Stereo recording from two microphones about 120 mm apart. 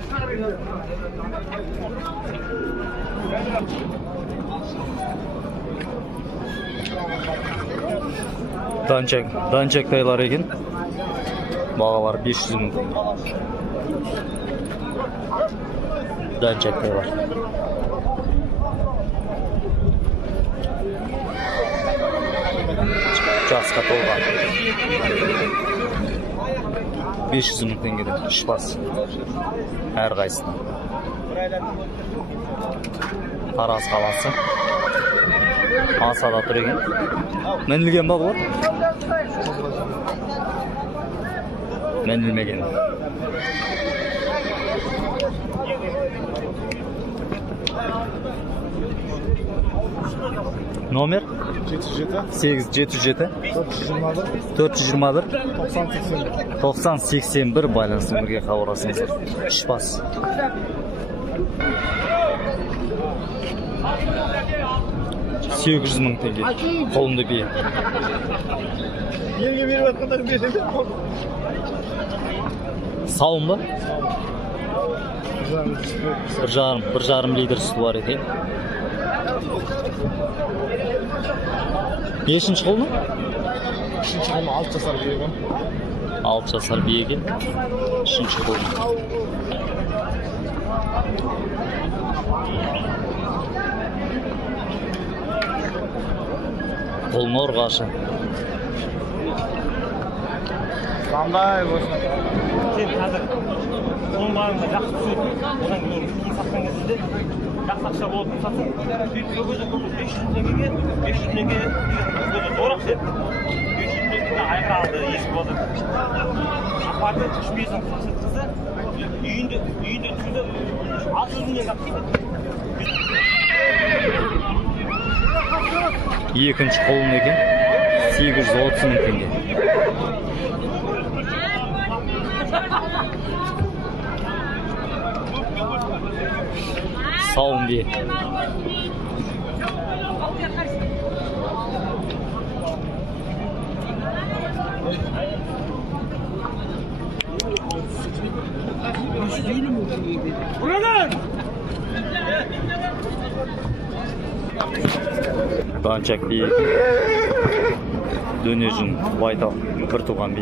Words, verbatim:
Данчак, данчак тайлар екен. Бағалар беш жүз мың. Данчак тайлар. Жасқа толған. беш жүз мың теңгеден үш бас. Әр қайсына. Тараз қаласы. Асада тұр екен. Мінілген ба бұлар? Мінілмеген. Номер? сегіз жеті жүз жеті төрт жүз жиырма бір тоқсан сексен бір байланыс өмірге қабырасыңыздар. үш бас. сегіз жүз мың теңге. Қолымды бейе. Елге беріп атқандар береді. Сауын ба? бір жарым, бір жарым литр сүті бар екен. Бешінші қол ма? Үшінші қол ма? Алты жасар бие екен. Алты жасар бие екен. Үшінші қол ма? Қолына ұрғашы. Қандай болсын. Сен қазір оның бағында жақсы түседі. Одан кейін кейін сатқан кезінде жақсы ақша болып сатсын. Сөйтіп өгізі бес жүз теңгеге, бес жүз теңге өгізі орақ сет. бес жүз теңгеге айқыр алды, есіп болды. Апарды үш бесін қырсыттысы, үйінде түсірді алты жүз мыңнан қап кетеді. Екінші қолын екен, сегіз жүз отыз мың теңге. Сауын бие. Данчак бие. Дөнежін байтал бір туған бие.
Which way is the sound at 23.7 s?
Centre (ahead or behind).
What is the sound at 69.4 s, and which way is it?
A man's voice, 35° left (ahead or behind).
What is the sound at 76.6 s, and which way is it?
A man's voice, 50° left (ahead or behind).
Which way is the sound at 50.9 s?
20° left (ahead or behind).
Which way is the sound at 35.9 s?
25° left (ahead or behind).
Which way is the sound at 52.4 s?
30° left (ahead or behind).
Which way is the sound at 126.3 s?
25° left (ahead or behind).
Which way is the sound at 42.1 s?
30° left (ahead or behind).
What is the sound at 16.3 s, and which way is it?
Speech, 35° left (ahead or behind).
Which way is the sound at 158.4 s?
15° left (ahead or behind).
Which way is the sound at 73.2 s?
50° left (ahead or behind).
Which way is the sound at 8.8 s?
20° left (ahead or behind).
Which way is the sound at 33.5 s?
30° left (ahead or behind).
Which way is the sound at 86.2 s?
55° left (ahead or behind).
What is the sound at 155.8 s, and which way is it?
Speech, 20° left (ahead or behind).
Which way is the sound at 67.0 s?
45° left (ahead or behind).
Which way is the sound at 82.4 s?
70° left (ahead or behind).